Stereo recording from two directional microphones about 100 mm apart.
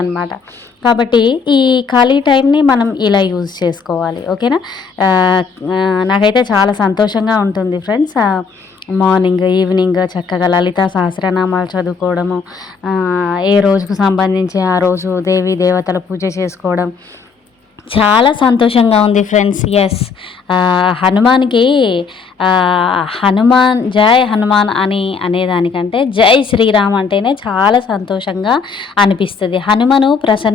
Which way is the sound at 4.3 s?
Centre (ahead or behind).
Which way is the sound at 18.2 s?
55° left (ahead or behind).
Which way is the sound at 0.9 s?
50° left (ahead or behind).